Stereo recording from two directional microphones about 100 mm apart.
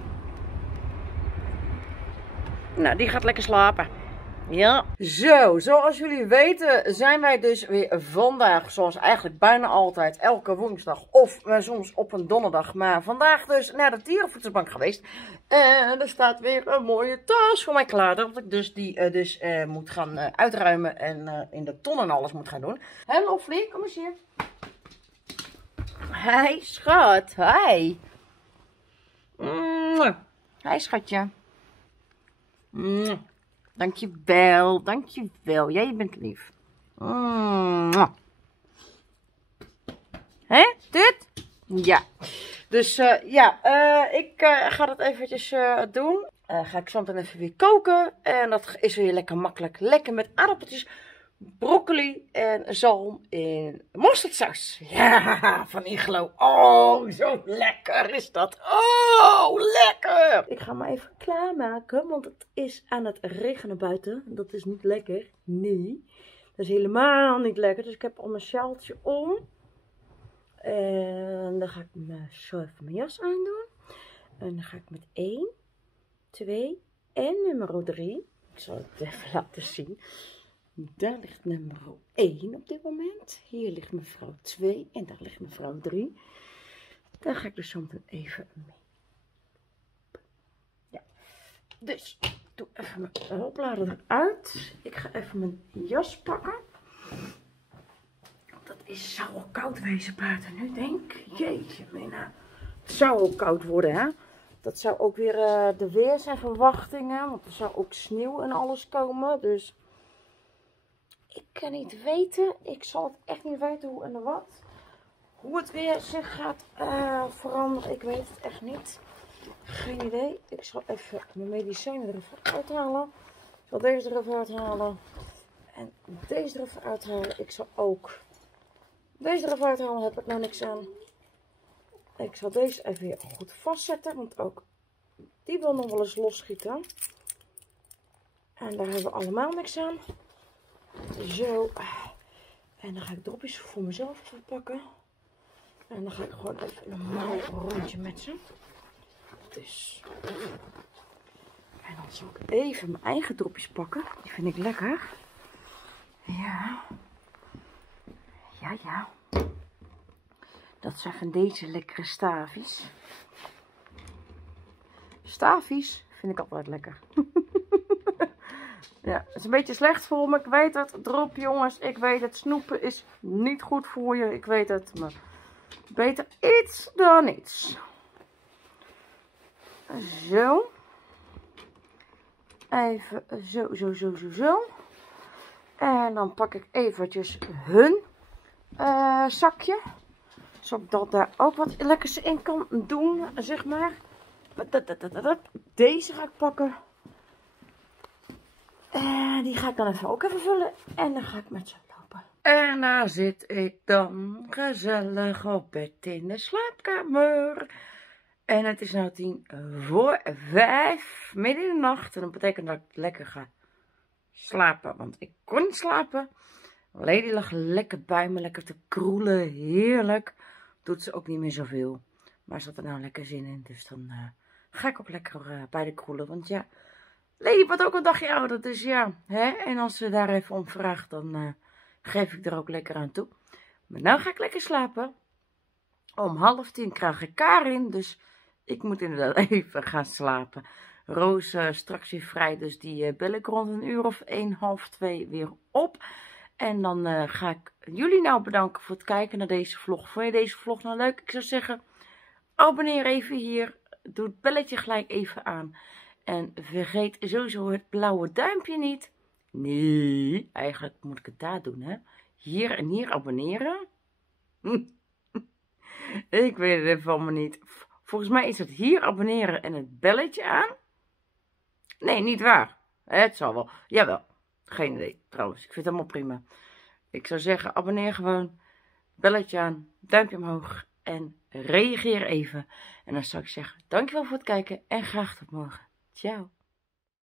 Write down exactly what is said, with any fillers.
Nou, die gaat lekker slapen. Ja. Zo, zoals jullie weten zijn wij dus weer vandaag, zoals eigenlijk bijna altijd, elke woensdag of soms op een donderdag. Maar vandaag dus naar de dierenvoedselbank geweest. En er staat weer een mooie tas voor mij klaar. Dat ik dus die uh, dus uh, moet gaan uh, uitruimen en uh, in de ton en alles moet gaan doen. Hé Loffie, kom eens hier. Hi schat, hi. Mm. Hi schatje. Mm. Dankjewel, dankjewel. Jij bent lief. Mm. Hè, dit? Ja. Dus uh, ja, uh, ik uh, ga dat eventjes uh, doen. Uh, ga ik zo meteen even weer koken. En dat is weer lekker makkelijk. Lekker met aardappeltjes, broccoli en zalm in mosterdsaus. Ja, van Iglo. Oh, zo lekker is dat. Oh, lekker. Ik ga maar even klaarmaken, want het is aan het regenen buiten. Dat is niet lekker. Nee, dat is helemaal niet lekker. Dus ik heb al mijn sjaaltje om. En dan ga ik me zo even mijn jas aandoen. En dan ga ik met één, twee en nummer drie. Ik zal het even laten zien. Daar ligt nummer één op dit moment. Hier ligt mevrouw twee en daar ligt mevrouw drie. Daar ga ik dus zo meteen even mee. Ja. Dus, doe even mijn oplader eruit. Ik ga even mijn jas pakken. Dat is, zou al koud wezen buiten nu, denk ik. Jeetje, mina. Het zou ook koud worden, hè. Dat zou ook weer uh, de weer zijn verwachtingen. Want er zou ook sneeuw en alles komen. Dus ik kan niet weten. Ik zal het echt niet weten hoe en wat. Hoe het weer zich gaat uh, veranderen. Ik weet het echt niet. Geen idee. Ik zal even mijn medicijnen er even uithalen. Ik zal deze er even uithalen. En deze er even uithalen. Ik zal ook deze er even uithalen. Heb ik nou niks aan. Ik zal deze even weer goed vastzetten. Want ook die wil nog wel eens losschieten. En daar hebben we allemaal niks aan. Zo. En dan ga ik dropjes voor mezelf even pakken. En dan ga ik gewoon even een normaal rondje met ze. Dus. En dan zal ik even mijn eigen dropjes pakken. Die vind ik lekker. Ja. Ja, ja. Dat zijn van deze lekkere stavies. Stavies vind ik altijd lekker. Ja, het is een beetje slecht voor me. Ik weet het. Drop jongens. Ik weet het. Snoepen is niet goed voor je. Ik weet het. Maar beter iets dan niets. Zo. Even zo, zo, zo, zo, zo. En dan pak ik eventjes hun uh, zakje. Zodat ik daar ook wat lekkers in kan doen, zeg maar. Deze ga ik pakken. En die ga ik dan even ook even vullen. En dan ga ik met ze lopen. En daar zit ik dan gezellig op bed in de slaapkamer. En het is nu tien voor vijf, midden in de nacht. En dat betekent dat ik lekker ga slapen. Want ik kon niet slapen. Lady lag lekker bij me, lekker te kroelen. Heerlijk. Doet ze ook niet meer zoveel. Maar ze had er nou lekker zin in. Dus dan uh, ga ik ook lekker uh, bij de kroelen. Want ja, Lady wordt ook een dagje ouder. Dus ja, hè. En als ze daar even om vraagt, dan uh, geef ik er ook lekker aan toe. Maar nou ga ik lekker slapen. Om half tien krijg ik Karin. Dus ik moet inderdaad even gaan slapen. Roos uh, straks weer vrij. Dus die uh, bel ik rond een uur of één, half twee weer op. En dan uh, ga ik jullie nou bedanken voor het kijken naar deze vlog. Vond je deze vlog nou leuk? Ik zou zeggen, abonneer even hier. Doe het belletje gelijk even aan. En vergeet sowieso het blauwe duimpje niet. Nee, eigenlijk moet ik het daar doen, hè. Hier en hier abonneren. Ik weet het even allemaal niet. Volgens mij is het hier abonneren en het belletje aan. Nee, niet waar. Het zal wel. Jawel. Geen idee trouwens. Ik vind het helemaal prima. Ik zou zeggen, abonneer gewoon. Belletje aan. Duimpje omhoog. En reageer even. En dan zou ik zeggen, dankjewel voor het kijken. En graag tot morgen. Ciao.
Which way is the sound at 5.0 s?
30° left (ahead or behind).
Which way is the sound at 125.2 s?
20° left (ahead or behind).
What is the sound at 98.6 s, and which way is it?
Speech, 5° left (ahead or behind).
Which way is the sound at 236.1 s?
35° left (ahead or behind).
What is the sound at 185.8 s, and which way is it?
Speech, 30° left (ahead or behind).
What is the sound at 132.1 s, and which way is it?
Speech, 20° left (ahead or behind).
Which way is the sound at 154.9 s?
15° left (ahead or behind).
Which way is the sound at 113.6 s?
Centre (ahead or behind).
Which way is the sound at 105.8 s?
30° left (ahead or behind).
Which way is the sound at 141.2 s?
15° left (ahead or behind).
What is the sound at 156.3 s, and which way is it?
Speech, 15° left (ahead or behind).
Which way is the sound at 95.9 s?
5° left (ahead or behind).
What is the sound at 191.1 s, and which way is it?
Speech, 20° left (ahead or behind).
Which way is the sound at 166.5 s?
20° left (ahead or behind).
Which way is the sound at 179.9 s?
25° left (ahead or behind).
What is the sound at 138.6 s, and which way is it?
Speech, 20° left (ahead or behind).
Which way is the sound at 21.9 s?
20° left (ahead or behind).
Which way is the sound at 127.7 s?
20° left (ahead or behind).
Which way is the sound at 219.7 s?
25° left (ahead or behind).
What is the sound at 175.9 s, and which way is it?
Speech, 20° left (ahead or behind).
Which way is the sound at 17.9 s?
15° left (ahead or behind).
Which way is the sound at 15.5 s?
40° right (ahead or behind).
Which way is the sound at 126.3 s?
25° left (ahead or behind).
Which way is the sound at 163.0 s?
5° right (ahead or behind).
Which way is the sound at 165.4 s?
40° left (ahead or behind).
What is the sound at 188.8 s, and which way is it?
Speech, 40° left (ahead or behind).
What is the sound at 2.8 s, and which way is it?
Speech, 20° left (ahead or behind).